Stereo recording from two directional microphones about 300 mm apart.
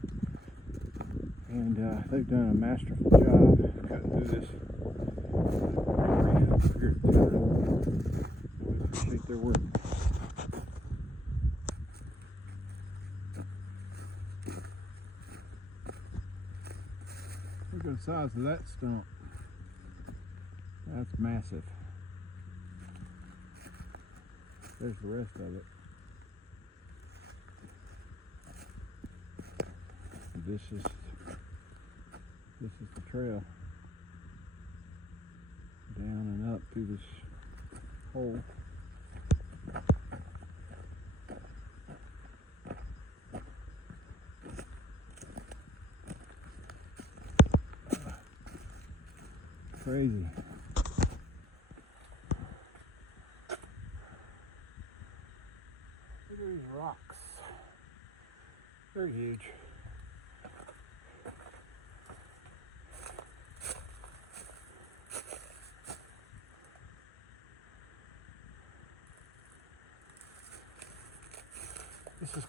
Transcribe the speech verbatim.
And uh, they've done a masterful job cutting through this area here at the tunnel. We appreciate their work. Look at the size of that stump. That's massive. There's the rest of it. This is this is the trail down and up through this hole. Crazy. Look at these rocks. They're huge. This is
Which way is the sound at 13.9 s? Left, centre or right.
Right.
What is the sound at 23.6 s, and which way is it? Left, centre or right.
Vehicle, right.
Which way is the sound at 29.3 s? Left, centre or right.
Right.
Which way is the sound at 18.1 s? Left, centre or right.
Right.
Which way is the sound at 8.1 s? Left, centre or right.
Left.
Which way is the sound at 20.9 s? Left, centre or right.
Right.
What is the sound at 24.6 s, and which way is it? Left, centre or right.
Speech, right.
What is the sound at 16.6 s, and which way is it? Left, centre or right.
Vehicle, right.